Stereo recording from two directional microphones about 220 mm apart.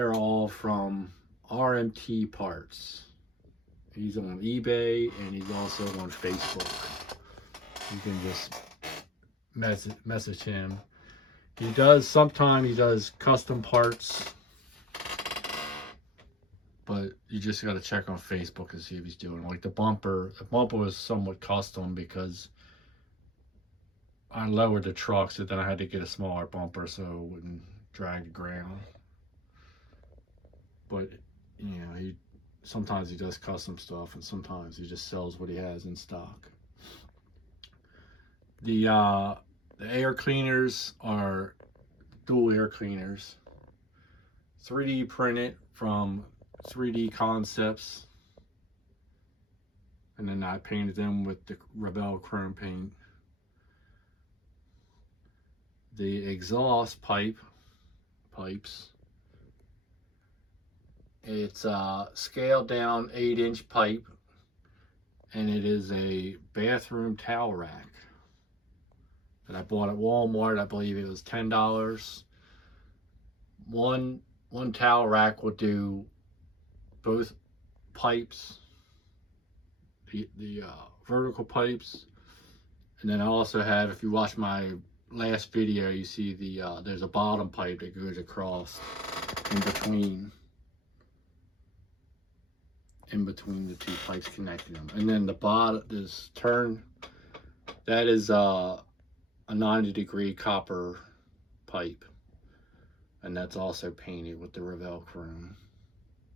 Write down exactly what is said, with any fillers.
They're all from R M T Parts. He's on eBay and he's also on Facebook. You can just message, message him. He does, sometimes he does custom parts, but you just got to check on Facebook to see if he's doing, like the bumper. The bumper was somewhat custom because I lowered the truck, so then I had to get a smaller bumper so it wouldn't drag the ground. But, you know, he sometimes he does custom stuff and sometimes he just sells what he has in stock. The, uh, the air cleaners are dual air cleaners. three D printed from three D Concepts. And then I painted them with the Rebel Chrome paint. The exhaust pipe pipes. It's a scaled down eight inch pipe, and it is a bathroom towel rack that I bought at Walmart. I believe it was ten dollars. One one towel rack will do both pipes, the, the uh, vertical pipes, and then I also have, if you watch my last video, you see the uh, there's a bottom pipe that goes across in between in between the two pipes connecting them. And then the bottom, this turn, that is uh, a ninety degree copper pipe, and that's also painted with the Revell Chrome.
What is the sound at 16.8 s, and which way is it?
Speech, 5° left (ahead or behind).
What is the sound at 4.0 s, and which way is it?
Speech, 10° left (ahead or behind).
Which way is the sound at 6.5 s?
Centre (ahead or behind).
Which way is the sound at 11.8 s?
20° left (ahead or behind).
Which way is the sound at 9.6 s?
20° left (ahead or behind).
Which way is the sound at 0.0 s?
5° left (ahead or behind).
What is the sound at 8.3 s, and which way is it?
Speech, centre (ahead or behind).